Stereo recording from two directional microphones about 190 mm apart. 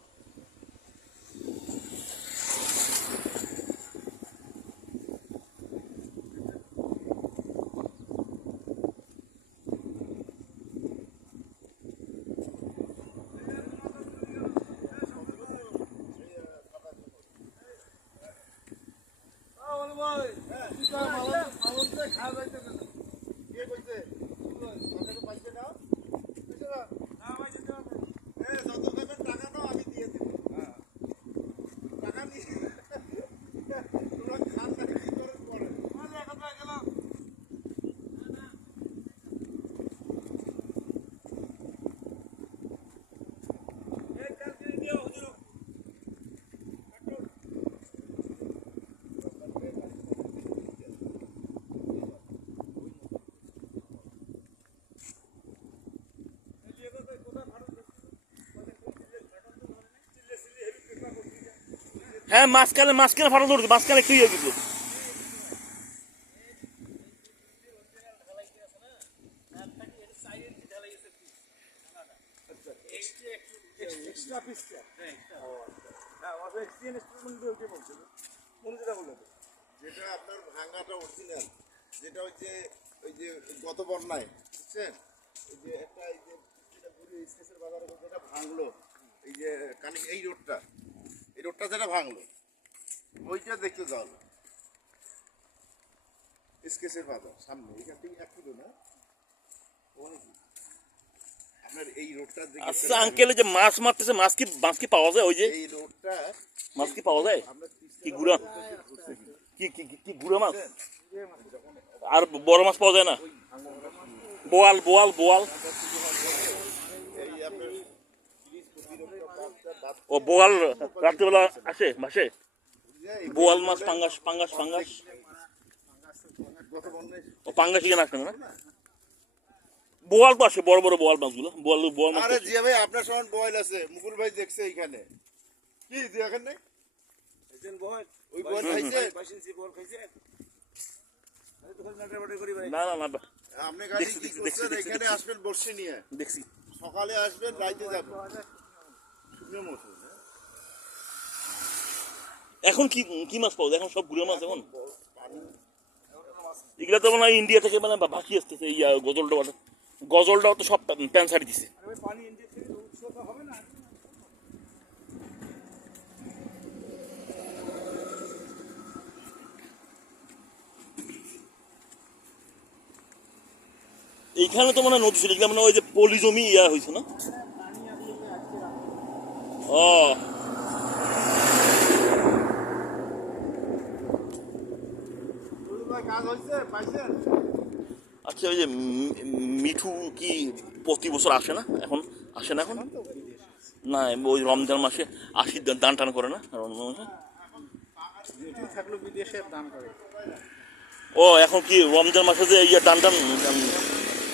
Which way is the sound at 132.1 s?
65° right (ahead or behind).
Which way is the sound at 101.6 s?
50° left (ahead or behind).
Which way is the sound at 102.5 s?
Centre (ahead or behind).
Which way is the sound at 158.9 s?
25° right (ahead or behind).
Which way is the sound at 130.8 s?
30° right (ahead or behind).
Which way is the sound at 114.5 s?
15° right (ahead or behind).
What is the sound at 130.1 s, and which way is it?
Speech, 5° left (ahead or behind).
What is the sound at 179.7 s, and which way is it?
A man's voice, 40° left (ahead or behind).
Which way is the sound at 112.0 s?
15° right (ahead or behind).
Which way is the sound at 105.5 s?
45° left (ahead or behind).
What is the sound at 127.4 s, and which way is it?
Speech, 30° left (ahead or behind).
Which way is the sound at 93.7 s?
25° left (ahead or behind).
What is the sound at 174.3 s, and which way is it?
A man's voice, 30° left (ahead or behind).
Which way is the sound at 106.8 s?
15° left (ahead or behind).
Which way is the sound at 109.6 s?
15° right (ahead or behind).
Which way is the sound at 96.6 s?
50° left (ahead or behind).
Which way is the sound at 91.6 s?
30° right (ahead or behind).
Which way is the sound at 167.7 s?
70° right (ahead or behind).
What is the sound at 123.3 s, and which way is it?
A man's voice, 30° left (ahead or behind).